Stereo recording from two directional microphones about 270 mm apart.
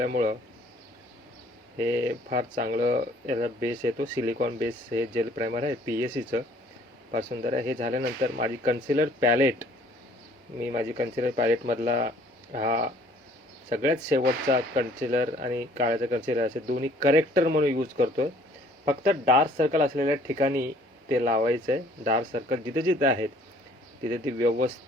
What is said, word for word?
त्यामुळं हे फार चांगलं याचा बेस येतो, सिलिकॉन बेस हे जेल प्रायमर आहे पी एस सीचं, फार सुंदर आहे. हे झाल्यानंतर माझी कन्सिलर पॅलेट, मी माझी कन्सिलर पॅलेटमधला हा सगळ्यात शेवटचा कन्सिलर आणि काळ्याचा कन्सिलर असे दोन्ही करेक्टर म्हणून यूज करतो आहे. फक्त डार्क सर्कल असलेल्या ठिकाणी ते लावायचं आहे. डार्क सर्कल जिथे जिथे आहेत तिथे ती व्यवस्थित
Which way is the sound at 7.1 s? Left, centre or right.
Right.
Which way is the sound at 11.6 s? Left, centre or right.
Right.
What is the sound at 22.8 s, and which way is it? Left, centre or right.
Speech, centre.